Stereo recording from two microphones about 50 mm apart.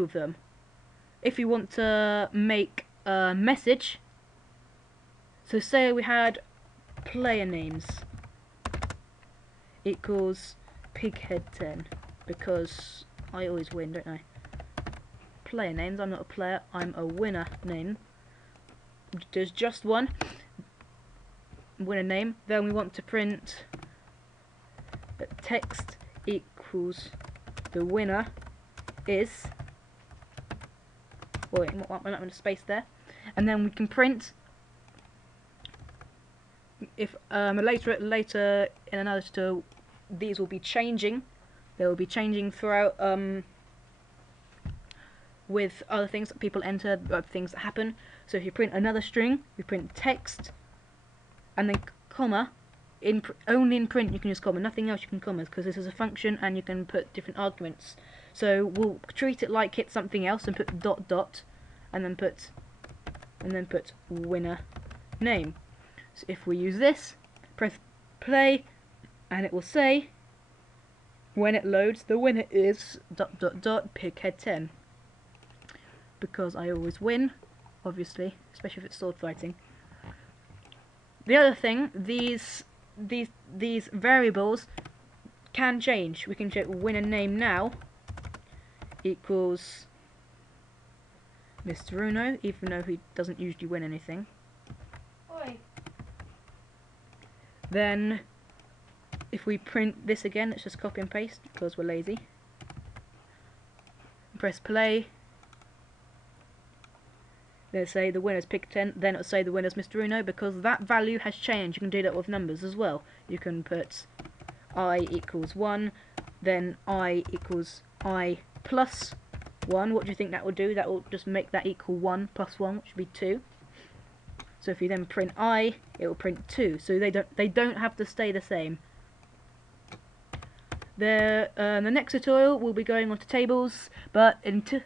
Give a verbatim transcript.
of them. If you want to make a message, so say we had player names equals Pighead ten, because I always win, don't I? Player names, I'm not a player, I'm a winner name. There's just one winner name. Then we want to print that text equals the winner is, wait, I'm not going to space there, and then we can print, if um, later later in another tutorial these will be changing, they will be changing throughout um, with other things that people enter, other things that happen. So if you print another string, we print text and then comma. In pr only in print you can use comma, nothing else you can comma, because this is a function and you can put different arguments. So we'll treat it like it's something else and put dot dot and then put and then put winner name. So if we use this, press play, and it will say when it loads the winner is dot dot dot Pighead ten, because I always win, obviously, especially if it's sword fighting. The other thing, these these these variables can change. We can check winner name now equals Mister Uno, even though he doesn't usually win anything. Oi. Then if we print this again, let's just copy and paste because we're lazy. Press play. Then say the winner's Pig ten, then it'll say the winner's Mister Uno, because that value has changed. You can do that with numbers as well. You can put I equals one, then I equals I plus one. What do you think that will do? That will just make that equal one plus one, which would be two. So if you then print I, it will print two. So they don't they don't have to stay the same. The uh, the next tutorial we'll be going on to tables, but in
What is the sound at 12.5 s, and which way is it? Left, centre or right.
Speech, centre.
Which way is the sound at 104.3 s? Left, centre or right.
Centre.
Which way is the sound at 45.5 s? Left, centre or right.
Centre.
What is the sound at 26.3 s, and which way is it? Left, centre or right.
Speech, centre.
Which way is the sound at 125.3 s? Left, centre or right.
Centre.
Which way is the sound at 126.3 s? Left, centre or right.
Centre.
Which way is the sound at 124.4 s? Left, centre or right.
Left.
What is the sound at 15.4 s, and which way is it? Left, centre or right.
Speech, centre.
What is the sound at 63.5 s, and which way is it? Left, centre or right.
Speech, centre.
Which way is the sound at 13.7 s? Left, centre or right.
Centre.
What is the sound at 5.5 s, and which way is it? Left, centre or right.
Speech, centre.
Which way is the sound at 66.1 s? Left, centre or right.
Centre.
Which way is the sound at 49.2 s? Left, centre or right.
Centre.